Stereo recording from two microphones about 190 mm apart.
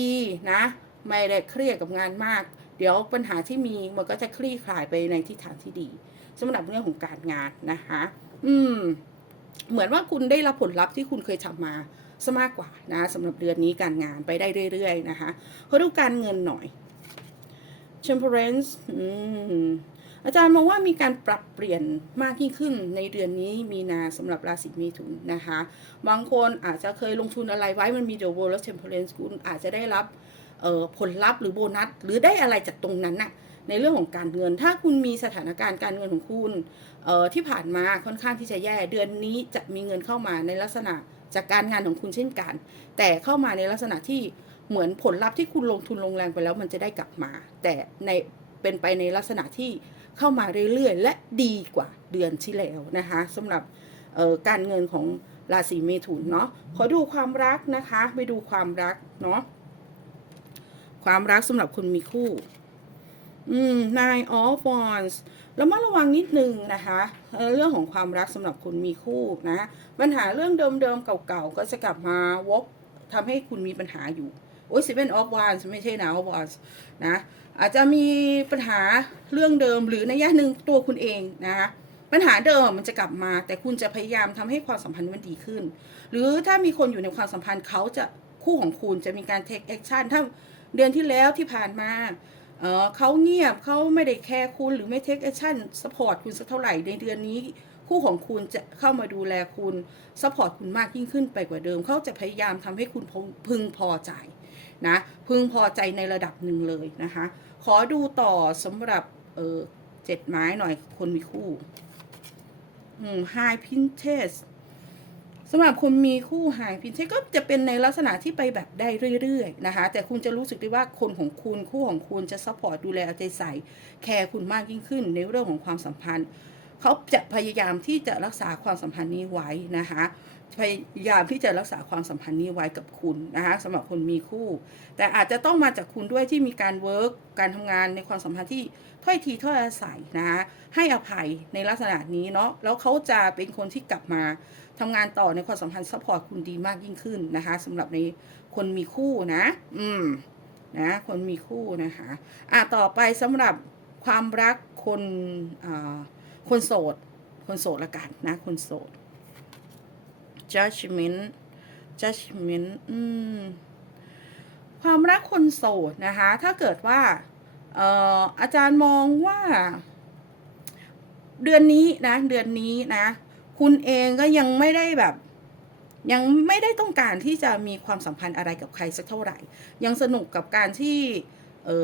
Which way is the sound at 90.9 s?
60° right (ahead or behind).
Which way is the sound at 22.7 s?
60° right (ahead or behind).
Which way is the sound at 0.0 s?
60° right (ahead or behind).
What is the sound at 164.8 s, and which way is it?
A woman's voice, 55° right (ahead or behind).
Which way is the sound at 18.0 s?
70° right (ahead or behind).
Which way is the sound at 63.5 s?
65° right (ahead or behind).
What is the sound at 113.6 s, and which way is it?
A woman's voice, 55° right (ahead or behind).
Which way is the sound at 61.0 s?
65° right (ahead or behind).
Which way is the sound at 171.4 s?
55° right (ahead or behind).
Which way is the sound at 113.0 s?
60° right (ahead or behind).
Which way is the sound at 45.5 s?
60° right (ahead or behind).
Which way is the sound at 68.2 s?
70° right (ahead or behind).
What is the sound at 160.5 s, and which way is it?
A woman's voice, 50° right (ahead or behind).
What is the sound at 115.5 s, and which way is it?
A woman's voice, 50° right (ahead or behind).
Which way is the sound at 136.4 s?
55° right (ahead or behind).